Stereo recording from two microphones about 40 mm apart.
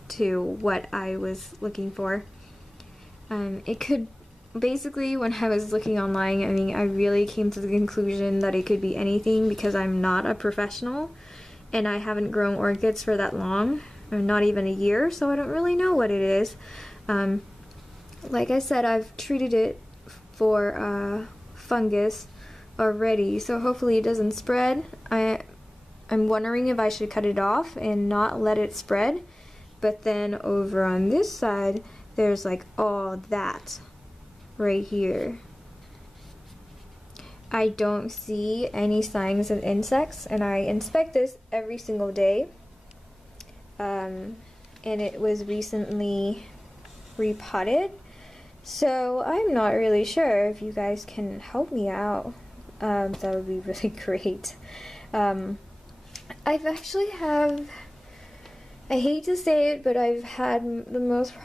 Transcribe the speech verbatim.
to what I was looking for. Um, it could, basically when I was looking online, I mean, I really came to the conclusion that it could be anything because I'm not a professional and I haven't grown orchids for that long, or not even a year, so I don't really know what it is. Um, like I said, I've treated it for uh, fungus already, so hopefully it doesn't spread. I, I'm wondering if I should cut it off and not let it spread, but then over on this side there's like all that right here. I don't see any signs of insects, and I inspect this every single day, um, and it was recently repotted, so I'm not really sure. If you guys can help me out, um, that would be really great. um, I've actually have I hate to say it, but I've had the most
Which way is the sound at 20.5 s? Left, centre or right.
Centre.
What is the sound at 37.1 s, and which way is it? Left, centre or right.
Speech, centre.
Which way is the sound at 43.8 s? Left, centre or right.
Centre.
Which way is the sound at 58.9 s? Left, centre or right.
Centre.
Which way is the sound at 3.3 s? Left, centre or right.
Centre.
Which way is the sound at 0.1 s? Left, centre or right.
Centre.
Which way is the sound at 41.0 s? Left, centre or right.
Centre.